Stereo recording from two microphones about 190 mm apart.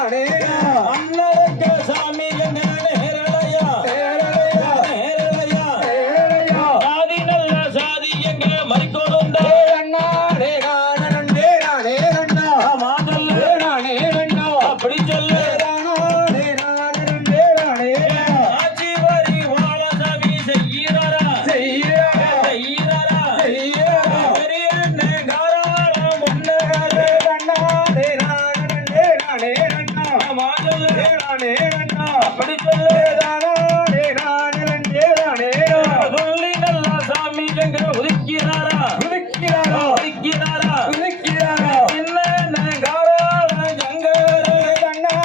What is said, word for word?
அண்ணனுக்கு சாமி நேரலையா நேரலையா நேரலையா சாதி நல்ல சாதி எங்க மறிக்கோதுண்டா அண்ணா நேரா நேரா நேரா மாதல்ல நேரா நேரா அப்படி சொல்ல உதிக்கிறாரா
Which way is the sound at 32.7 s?
40° right (ahead or behind).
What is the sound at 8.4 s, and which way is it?
Music, 35° left (ahead or behind).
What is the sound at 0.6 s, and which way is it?
Music, 45° left (ahead or behind).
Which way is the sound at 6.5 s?
35° left (ahead or behind).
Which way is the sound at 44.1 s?
40° right (ahead or behind).